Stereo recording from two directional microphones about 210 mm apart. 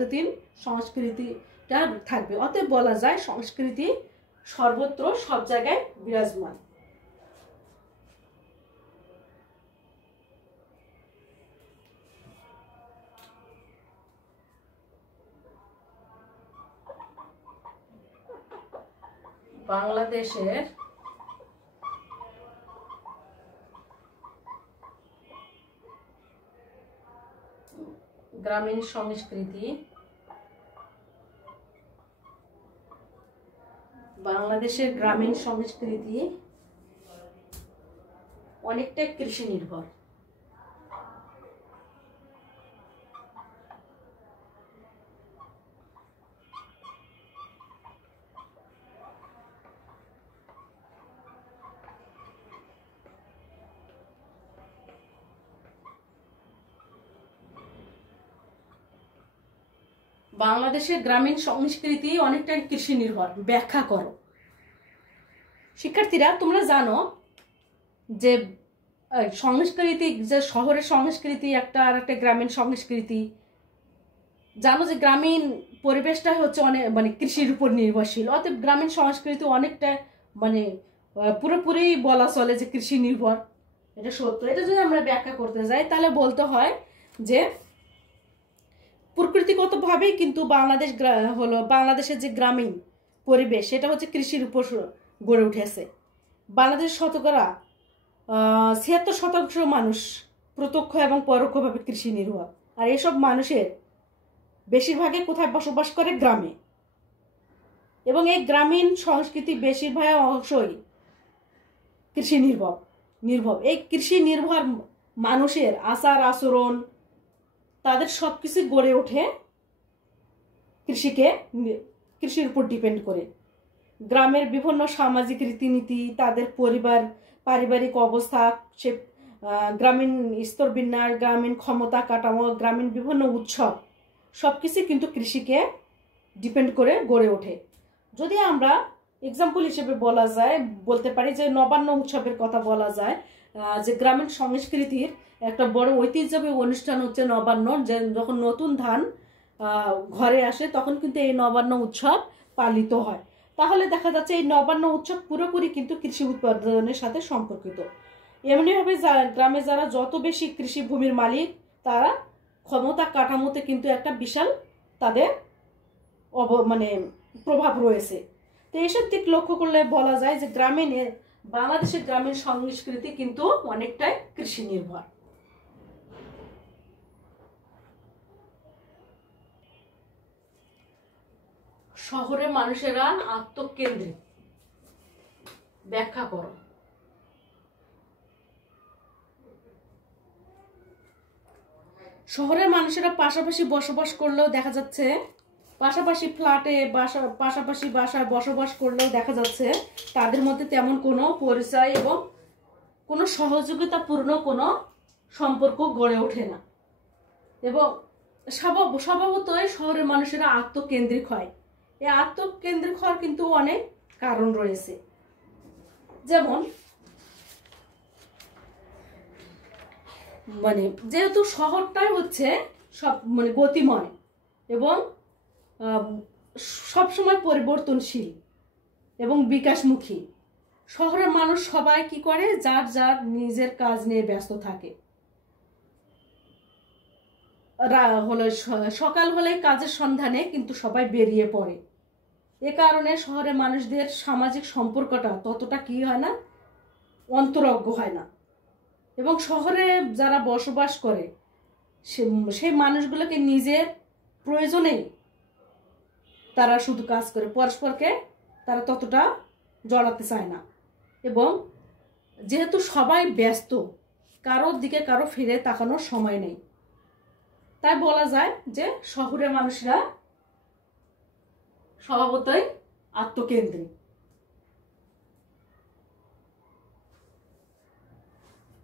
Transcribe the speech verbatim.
সংস্কৃতিটা থাকবে। অতএব বলা যায় সংস্কৃতি সর্বত্র সব জায়গায় বিরাজমান। বাংলাদেশের গ্রামীণ সংস্কৃতি বাংলাদেশের গ্রামীণ সংস্কৃতি অনেকটাই কৃষি নির্ভর। বাংলাদেশের গ্রামীণ সংস্কৃতি অনেকটাই কৃষি নির্ভর। ব্যাখ্যা করো। শিক্ষার্থীরা তোমরা জানো যে সংস্কৃতি, যে শহরের সংস্কৃতি একটা আর একটা গ্রামীণ সংস্কৃতি, জানো যে গ্রামীণ পরিবেশটা হচ্ছে অনেক মানে কৃষির উপর নির্ভরশীল। অতএব গ্রামীণ সংস্কৃতি অনেকটা মানে পুরোপুরি বলা চলে যে কৃষি নির্ভর। এটা সত্য। এটা যদি আমরা ব্যাখ্যা করতে যাই তাহলে বলতে হয় যে প্রকৃতিগতভাবেই কিন্তু বাংলাদেশ হলো বাংলাদেশের যে গ্রামীণ পরিবেশ সেটা হচ্ছে কৃষির উপর গড়ে উঠেছে। বাংলাদেশের শতকরা ছিয়াত্তর শতাংশ মানুষ প্রত্যক্ষ এবং পরোক্ষভাবে কৃষি নির্ভর। আর এসব মানুষের বেশিরভাগই কোথায় বসবাস করে? গ্রামে। এবং এই গ্রামীণ সংস্কৃতি বেশিরভাগ অংশই কৃষি নির্ভর নির্ভর এই কৃষি নির্ভর মানুষের আচার আচরণ, তাদের সব কিছু গড়ে ওঠে কৃষিকে কৃষির উপর ডিপেন্ড করে। গ্রামের বিভিন্ন সামাজিক রীতিনীতি, তাদের পরিবার পারিবারিক অবস্থা, সে গ্রামীণ স্তরবিন্যাস, গ্রামীণ ক্ষমতা কাঠামো, গ্রামীণ বিভিন্ন উৎসব সব কিছু কিন্তু কৃষিকে ডিপেন্ড করে গড়ে ওঠে। যদি আমরা এক্সাম্পল হিসেবে বলা যায় বলতে পারি যে নবান্ন উৎসবের কথা বলা যায়, যে গ্রামীণ সংস্কৃতির একটা বড় ঐতিহ্যবাহী অনুষ্ঠান হচ্ছে নবান্ন। যে যখন নতুন ধান ঘরে আসে তখন কিন্তু এই নবান্ন উৎসব পালিত হয়। তাহলে দেখা যাচ্ছে এই নবান্ন উৎসব পুরোপুরি কিন্তু কৃষি উৎপাদনের সাথে সম্পর্কিত। এমনিভাবে গ্রামে যারা যত বেশি কৃষি ভূমির মালিক তারা ক্ষমতা কাঠামোতে কিন্তু একটা বিশাল তাদের অব মানে প্রভাব রয়েছে। তো এইসব দিক লক্ষ্য করলে বলা যায় যে গ্রামীণ বাংলাদেশের গ্রামীণ সংস্কৃতি কিন্তু অনেকটাই কৃষি নির্ভর। শহরে মানুষেরা আত্মকেন্দ্রিক। ব্যাখ্যা করো। শহরের মানুষেরা পাশাপাশি বসবাস করলেও দেখা যাচ্ছে পাশাপাশি ফ্ল্যাটে বাসা পাশাপাশি বাসায় বসবাস করলেও দেখা যাচ্ছে তাদের মধ্যে তেমন কোনো পরিচয় এবং কোনো সহযোগিতাপূর্ণ কোনো সম্পর্ক গড়ে ওঠে না। এবং স্বভাবতই শহরের মানুষেরা আত্মকেন্দ্রিক হয়। এই আত্মকেন্দ্রিক হওয়ার কিন্তু অনেক কারণ রয়েছে। যেমন মানে যেহেতু শহরটাই হচ্ছে সব মানে গতিময় এবং সবসময় পরিবর্তনশীল এবং বিকাশমুখী, শহরের মানুষ সবাই কি করে যার যার নিজের কাজ নিয়ে ব্যস্ত থাকে। হলো সকাল হলেই কাজের সন্ধানে কিন্তু সবাই বেরিয়ে পড়ে। এ কারণে শহরের মানুষদের সামাজিক সম্পর্কটা ততটা কি হয় না, অন্তরঙ্গ হয় না। এবং শহরে যারা বসবাস করে সেই মানুষগুলোকে নিজের প্রয়োজনেই তারা শুধু কাজ করে, পরস্পরকে তারা ততটা জড়াতে চায় না। এবং যেহেতু সবাই ব্যস্ত, কারোর দিকে কারো ফিরে তাকানোর সময় নেই, তাই বলা যায় যে শহরের মানুষরা স্বভাবতই আত্মকেন্দ্রিক।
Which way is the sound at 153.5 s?
30° right (ahead or behind).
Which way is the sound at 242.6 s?
45° right (ahead or behind).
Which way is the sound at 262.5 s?
50° right (ahead or behind).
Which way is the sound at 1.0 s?
35° right (ahead or behind).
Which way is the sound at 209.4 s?
40° right (ahead or behind).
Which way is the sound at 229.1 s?
45° right (ahead or behind).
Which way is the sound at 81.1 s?
40° right (ahead or behind).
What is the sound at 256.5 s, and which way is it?
A woman's voice, 45° right (ahead or behind).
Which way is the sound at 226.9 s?
45° right (ahead or behind).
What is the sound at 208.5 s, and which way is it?
Speech, 45° right (ahead or behind).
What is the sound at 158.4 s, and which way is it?
A woman's voice, 30° right (ahead or behind).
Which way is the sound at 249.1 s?
45° right (ahead or behind).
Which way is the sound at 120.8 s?
35° right (ahead or behind).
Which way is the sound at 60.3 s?
35° right (ahead or behind).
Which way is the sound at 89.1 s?
45° right (ahead or behind).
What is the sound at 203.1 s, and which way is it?
A woman's voice, 45° right (ahead or behind).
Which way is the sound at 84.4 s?
40° right (ahead or behind).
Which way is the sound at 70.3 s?
30° right (ahead or behind).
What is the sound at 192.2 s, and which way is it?
Speech, 50° right (ahead or behind).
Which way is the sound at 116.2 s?
35° right (ahead or behind).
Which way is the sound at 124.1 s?
35° right (ahead or behind).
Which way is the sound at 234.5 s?
50° right (ahead or behind).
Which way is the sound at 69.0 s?
45° right (ahead or behind).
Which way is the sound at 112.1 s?
35° right (ahead or behind).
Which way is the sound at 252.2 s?
45° right (ahead or behind).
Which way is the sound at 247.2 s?
40° right (ahead or behind).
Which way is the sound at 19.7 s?
10° right (ahead or behind).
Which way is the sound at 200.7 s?
50° right (ahead or behind).